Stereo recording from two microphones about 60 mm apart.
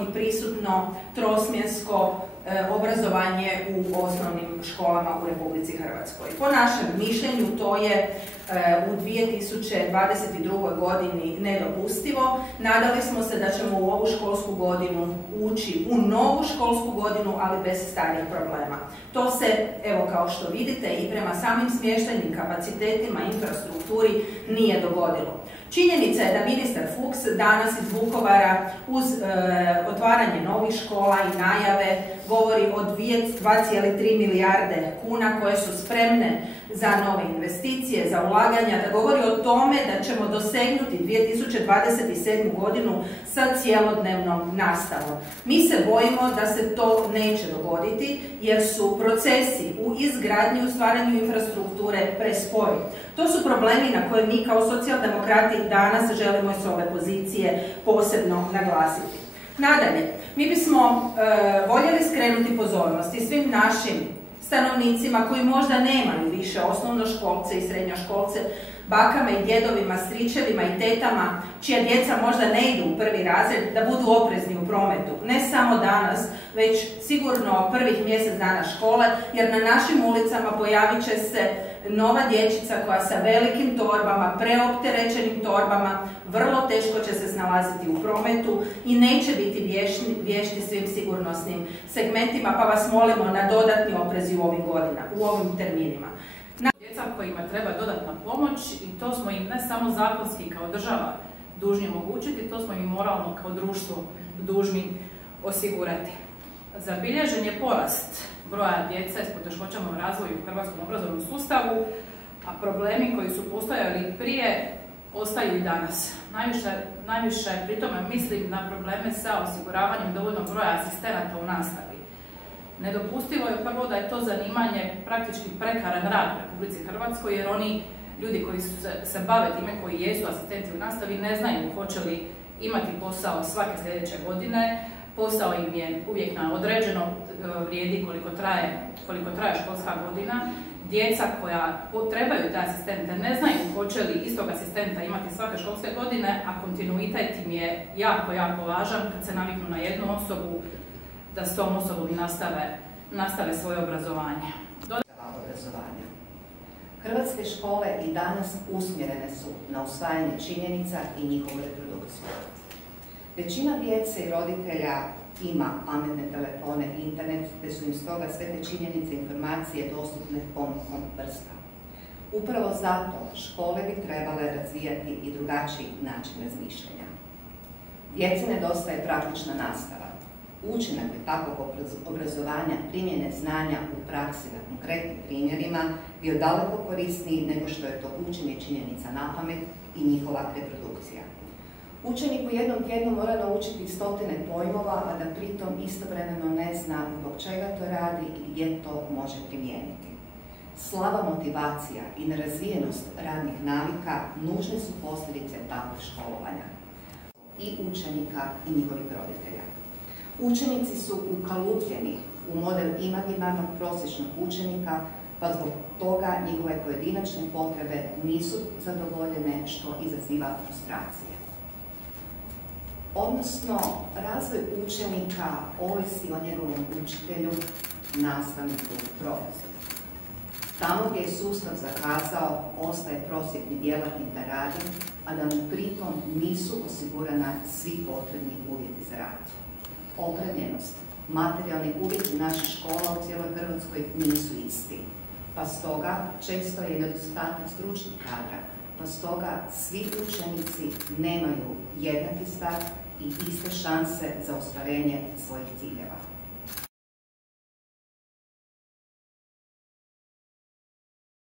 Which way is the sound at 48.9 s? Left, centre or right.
Centre.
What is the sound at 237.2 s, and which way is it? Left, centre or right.
A man's voice, centre.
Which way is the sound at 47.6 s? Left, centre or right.
Centre.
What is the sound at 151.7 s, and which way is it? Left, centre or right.
A woman's voice, centre.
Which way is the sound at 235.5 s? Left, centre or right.
Centre.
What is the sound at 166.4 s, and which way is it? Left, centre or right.
A woman's voice, centre.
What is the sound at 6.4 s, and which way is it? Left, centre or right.
A woman's voice, centre.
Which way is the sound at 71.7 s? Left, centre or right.
Centre.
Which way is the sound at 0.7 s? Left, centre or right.
Centre.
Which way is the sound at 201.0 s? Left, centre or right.
Centre.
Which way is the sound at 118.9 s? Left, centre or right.
Centre.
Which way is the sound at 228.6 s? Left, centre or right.
Centre.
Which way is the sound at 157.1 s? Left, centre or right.
Centre.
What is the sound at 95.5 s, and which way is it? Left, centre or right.
A woman's voice, centre.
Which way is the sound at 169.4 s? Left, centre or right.
Centre.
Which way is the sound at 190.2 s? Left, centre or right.
Centre.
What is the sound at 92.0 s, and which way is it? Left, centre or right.
A woman's voice, centre.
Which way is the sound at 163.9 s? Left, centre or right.
Centre.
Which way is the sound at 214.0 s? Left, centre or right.
Centre.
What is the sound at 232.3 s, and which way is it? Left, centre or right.
A man's voice, centre.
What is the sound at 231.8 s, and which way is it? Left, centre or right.
Speech, centre.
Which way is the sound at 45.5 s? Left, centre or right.
Centre.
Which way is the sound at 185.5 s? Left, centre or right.
Centre.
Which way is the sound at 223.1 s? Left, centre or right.
Centre.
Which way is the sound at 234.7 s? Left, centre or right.
Centre.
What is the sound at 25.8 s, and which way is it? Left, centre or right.
Speech, centre.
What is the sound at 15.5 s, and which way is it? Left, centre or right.
A woman's voice, centre.